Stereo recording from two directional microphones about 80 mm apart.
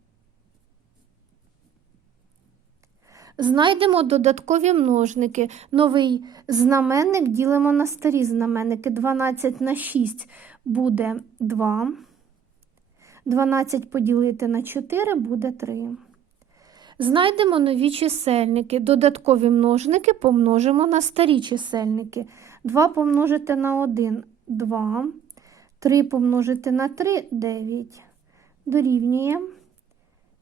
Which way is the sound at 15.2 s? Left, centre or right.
Right.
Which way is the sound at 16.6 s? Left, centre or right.
Right.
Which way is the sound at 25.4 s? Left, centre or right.
Right.